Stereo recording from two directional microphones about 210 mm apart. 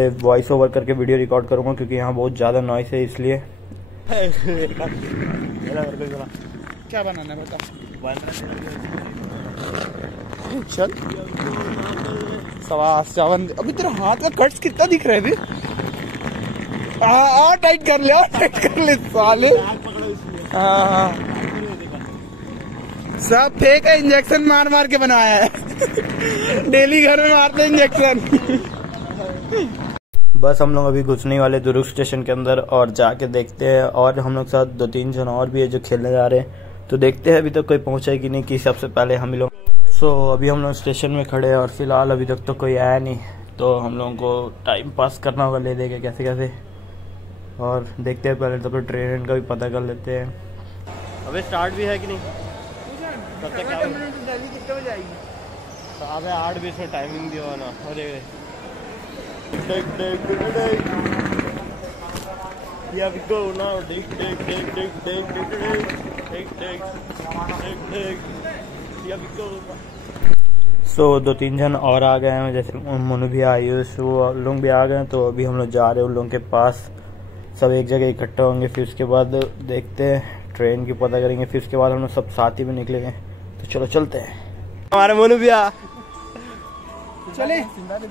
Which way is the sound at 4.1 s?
20° right (ahead or behind).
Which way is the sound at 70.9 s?
10° left (ahead or behind).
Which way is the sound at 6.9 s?
45° right (ahead or behind).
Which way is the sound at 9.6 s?
25° right (ahead or behind).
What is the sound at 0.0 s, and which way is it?
Speech, 15° left (ahead or behind).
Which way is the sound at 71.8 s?
35° left (ahead or behind).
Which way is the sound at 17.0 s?
35° right (ahead or behind).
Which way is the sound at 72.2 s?
15° left (ahead or behind).